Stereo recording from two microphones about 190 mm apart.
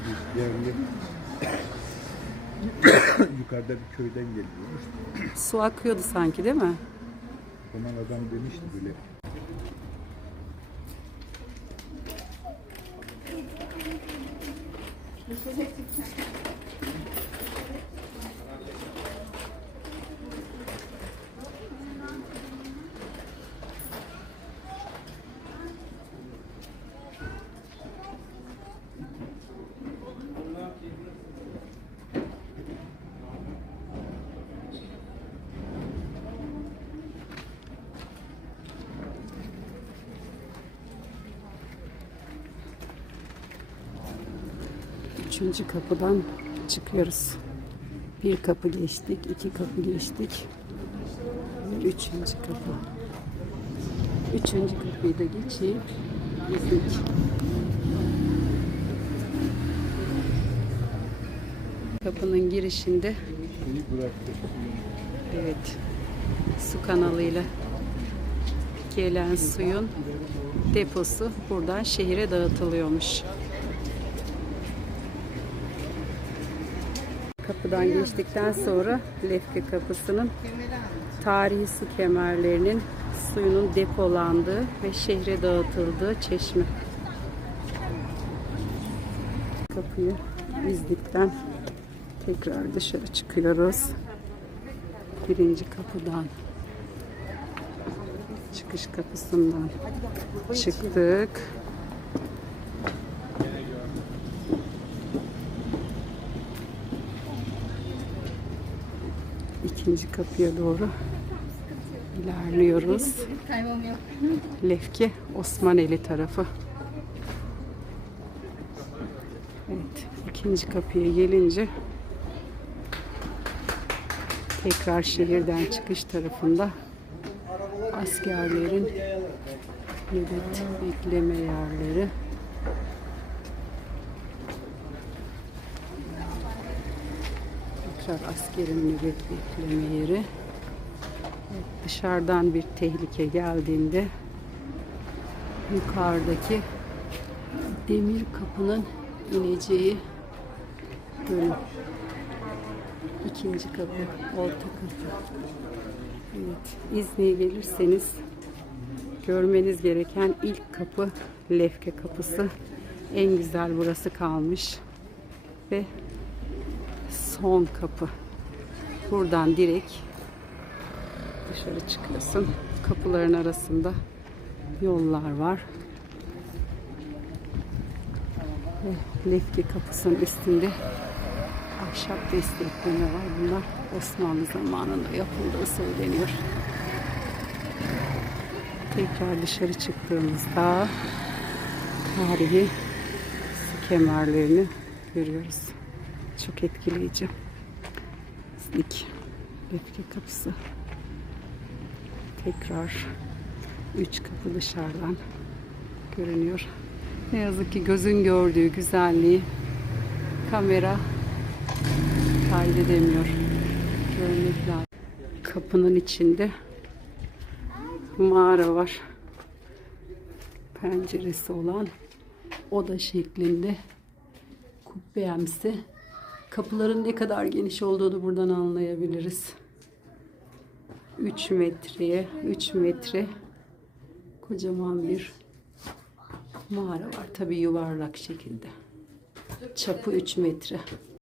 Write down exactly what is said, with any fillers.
Yani yukarıda bir köyden geliyormuş. Su akıyordu sanki değil mi? O zaman adam demişti böyle. Üçüncü kapıdan çıkıyoruz. Bir kapı geçtik, iki kapı geçtik. Üçüncü kapı. Üçüncü kapıyı da geçip gittik. Kapının girişinde evet, su kanalıyla gelen suyun deposu buradan şehire dağıtılıyormuş. Kapıdan geçtikten sonra Lefke Kapısı'nın tarihi su kemerlerinin suyunun depolandığı ve şehre dağıtıldığı çeşme. Kapıyı İznik'ten tekrar dışarı çıkıyoruz. Birinci kapıdan, çıkış kapısından çıktık. İkinci kapıya doğru ilerliyoruz. Lefke Osmaneli tarafı. Evet, ikinci kapıya gelince tekrar şehirden çıkış tarafında askerlerin nöbet bekleme yerleri. Askerin nöbet bekleme yeri. Evet, dışarıdan bir tehlike geldiğinde yukarıdaki demir kapının ineceği bölüm. İkinci kapı, orta kapı. Evet, İznik'e gelirseniz görmeniz gereken ilk kapı Lefke Kapısı. En güzel burası kalmış ve son kapı. Buradan direkt dışarı çıkıyorsun. Kapıların arasında yollar var. Ve Lefke Kapısı'nın üstünde ahşap destekleme var. Bunlar Osmanlı zamanında yapıldığı söyleniyor. Tekrar dışarı çıktığımızda tarihi su kemerlerini görüyoruz. Çok etkileyici. İznik Lefke Kapısı. Tekrar üç kapı dışarıdan görünüyor. Ne yazık ki gözün gördüğü güzelliği kamera kaydedemiyor. Görmek lazım. Kapının içinde mağara var. Penceresi olan oda şeklinde kubbemsi. Kapıların ne kadar geniş olduğunu buradan anlayabiliriz. üç metreye üç metre kocaman bir mağara var. Tabii yuvarlak şekilde. Çapı üç metre.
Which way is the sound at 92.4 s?
20° left (ahead or behind).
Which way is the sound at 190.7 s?
Centre (ahead or behind).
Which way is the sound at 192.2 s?
35° left (ahead or behind).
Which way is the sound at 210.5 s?
Centre (ahead or behind).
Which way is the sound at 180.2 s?
10° left (ahead or behind).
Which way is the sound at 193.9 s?
5° left (ahead or behind).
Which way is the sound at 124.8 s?
10° left (ahead or behind).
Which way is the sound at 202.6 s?
5° left (ahead or behind).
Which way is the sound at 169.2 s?
Centre (ahead or behind).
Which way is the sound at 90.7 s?
20° left (ahead or behind).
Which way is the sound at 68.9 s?
5° left (ahead or behind).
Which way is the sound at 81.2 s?
10° right (ahead or behind).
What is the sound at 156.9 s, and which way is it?
Speech, 10° left (ahead or behind).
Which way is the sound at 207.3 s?
Centre (ahead or behind).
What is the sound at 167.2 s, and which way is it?
Speech, centre (ahead or behind).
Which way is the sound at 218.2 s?
10° left (ahead or behind).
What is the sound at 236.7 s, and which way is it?
Speech, centre (ahead or behind).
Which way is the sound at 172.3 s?
5° right (ahead or behind).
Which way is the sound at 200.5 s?
25° left (ahead or behind).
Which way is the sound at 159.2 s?
5° left (ahead or behind).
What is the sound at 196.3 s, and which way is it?
Speech, 5° left (ahead or behind).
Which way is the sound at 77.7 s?
10° right (ahead or behind).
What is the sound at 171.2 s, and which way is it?
Vehicle, 5° right (ahead or behind).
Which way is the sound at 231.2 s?
Centre (ahead or behind).